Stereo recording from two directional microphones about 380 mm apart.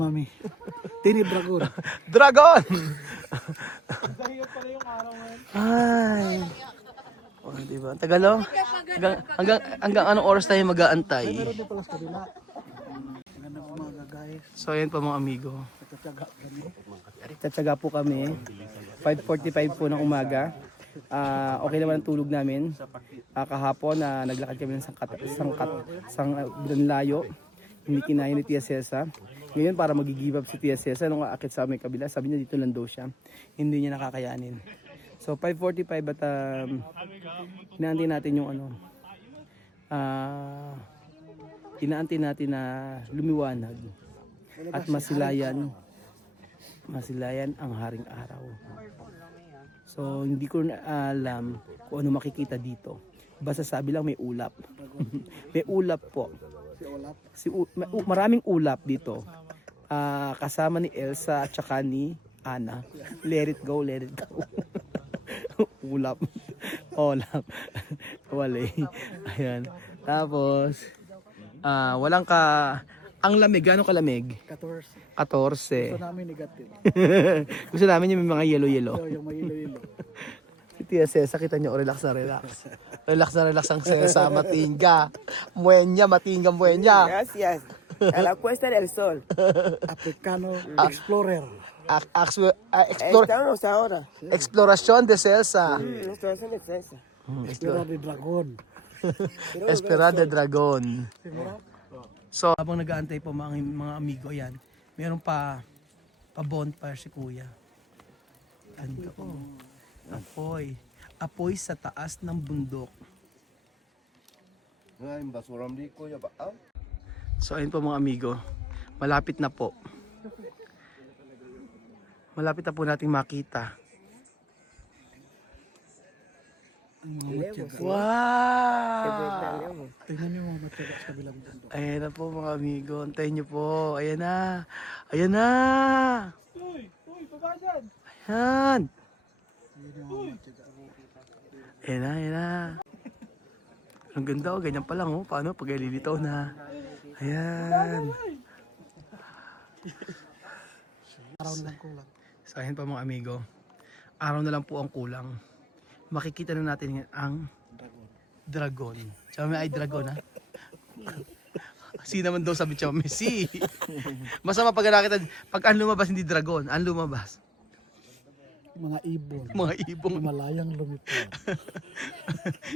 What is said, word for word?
Mami. Tini Dragon. Dragon! Dahil pala yung araw ngayon. Ay. O, oh, diba? Tagalong? Hanggang, hanggang, hanggang anong oras tayo mag-aantay? Ay, meron din pala sa kabila. Magandang umaga, guys. So, ayan pa mga amigo. Tatsaga kami. Tatsaga po kami. five forty-five po ng umaga. Uh, okay naman ang tulog namin. Uh, kahapon na uh, naglakad kami ng sangkat, sangkat, sang uh, layo. Hindi kinaya ni Tia Cesa. Ngayon para mag-give up si Tia Cesa nung aakit sa aming kabila, sabi niya dito lang daw siya. Hindi niya nakakayanin. So five forty-five at um, inaantay natin yung ano, uh, inaantay natin na lumiwanag at masilayan, masilayan ang haring araw. So hindi ko na alam kung ano makikita dito. Basta sabi lang may ulap. May ulap po. Si U maraming ulap dito. Uh, kasama ni Elsa at saka ni Ana. Let it go, let it go. Ulap. Ulap. Wala. Ayan. Tapos uh, walang ka ang lamig, gano'ng kalamig? fourteen. Gusto namin negative. Gusto namin yung may mga yellow-yellow. Yung mga yellow-yellow. Si Tia Cesa, kita nyo, relax na relax. Relax na relax ang Cesa, matinga. Muenya, matinga, muenya. Gracias. A la Cuesta del Sol. Africano Explorer. Estamos ahora. Exploración de Cesa. Exploración de Cesa. Esperar de Dragon. Esperar de Dragon. So, habang nag-aantay po mga, mga amigo yan, meron pa pa bonfire si Kuya. Ano po? Apoy. Apoy sa taas ng bundok. So, ayun po mga amigo. Malapit na po. Malapit na po nating makita. Wow! Tingnan niyo mga matyaga sa kabilang bundok. Ayan na po mga amigo. Antayin niyo po. Ayan na. Ayan na. Uy! Uy! Baba dyan! Ayan! Ayan na, ayan na. Ang ganda o. Ganyan pa lang o. Paano? Pag ililitaw na. Ayan. Araw na lang kulang. So ayan pa mga amigo. Araw na lang po ang kulang. Makikita na natin ang dragon. Chame ay dragon ha. Si naman daw sabi Chame, si. Masama pag nakita pag ang lumabas hindi dragon, ang lumabas mga ibon. Mga ibon. Malayang lumipad.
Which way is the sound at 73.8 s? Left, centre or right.
Centre.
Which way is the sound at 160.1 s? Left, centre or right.
Centre.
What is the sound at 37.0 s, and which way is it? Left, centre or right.
A man's voice, centre.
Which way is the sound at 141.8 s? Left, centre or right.
Centre.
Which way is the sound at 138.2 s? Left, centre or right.
Centre.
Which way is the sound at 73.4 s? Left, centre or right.
Left.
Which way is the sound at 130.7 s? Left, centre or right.
Centre.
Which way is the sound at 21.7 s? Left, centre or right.
Centre.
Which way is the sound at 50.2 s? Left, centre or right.
Centre.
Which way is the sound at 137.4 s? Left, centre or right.
Centre.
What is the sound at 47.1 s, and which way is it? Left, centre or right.
Speech, centre.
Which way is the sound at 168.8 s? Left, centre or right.
Centre.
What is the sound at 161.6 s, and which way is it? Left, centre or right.
Speech, centre.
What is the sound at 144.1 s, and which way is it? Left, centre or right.
Speech, centre.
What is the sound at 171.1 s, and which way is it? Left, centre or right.
A man's voice, centre.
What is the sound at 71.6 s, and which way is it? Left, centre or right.
A man's voice, centre.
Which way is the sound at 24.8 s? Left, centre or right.
Centre.